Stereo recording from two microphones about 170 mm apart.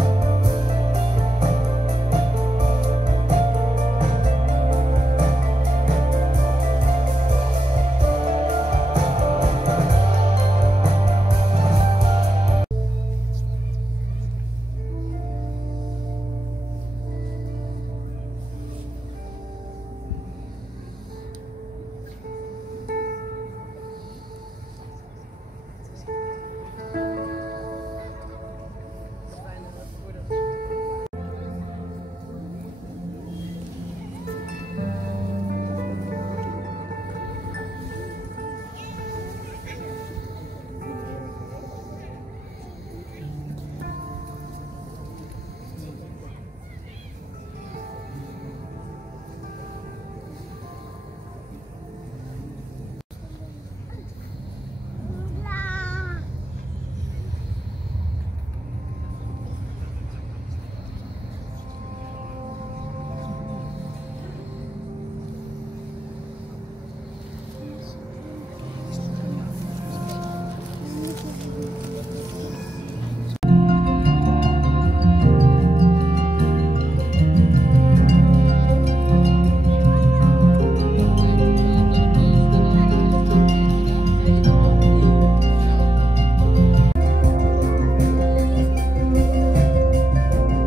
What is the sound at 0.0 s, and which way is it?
Music, 35° right (ahead or behind).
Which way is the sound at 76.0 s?
45° right (ahead or behind).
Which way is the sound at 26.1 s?
65° right (ahead or behind).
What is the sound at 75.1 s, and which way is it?
Music, 60° right (ahead or behind).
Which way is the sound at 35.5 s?
55° right (ahead or behind).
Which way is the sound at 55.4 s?
10° left (ahead or behind).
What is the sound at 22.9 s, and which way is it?
Music, 60° right (ahead or behind).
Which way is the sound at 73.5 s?
45° right (ahead or behind).